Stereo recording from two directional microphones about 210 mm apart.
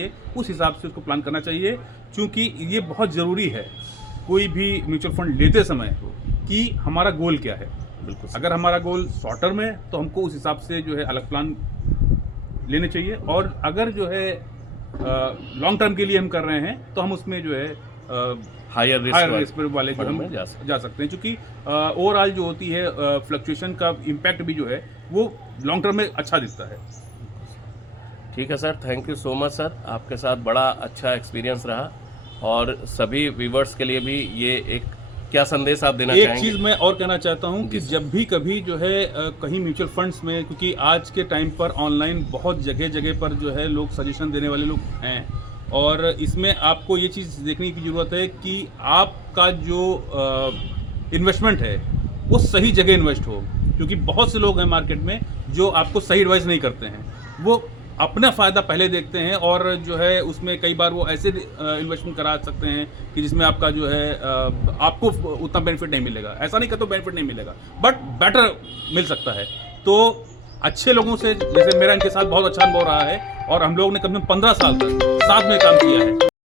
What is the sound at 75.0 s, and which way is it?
Speech, centre (ahead or behind).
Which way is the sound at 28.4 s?
15° left (ahead or behind).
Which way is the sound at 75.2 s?
20° right (ahead or behind).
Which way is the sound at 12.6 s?
15° right (ahead or behind).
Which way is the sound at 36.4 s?
20° right (ahead or behind).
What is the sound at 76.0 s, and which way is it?
Music, centre (ahead or behind).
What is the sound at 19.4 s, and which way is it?
Speech, 15° right (ahead or behind).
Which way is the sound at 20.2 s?
10° left (ahead or behind).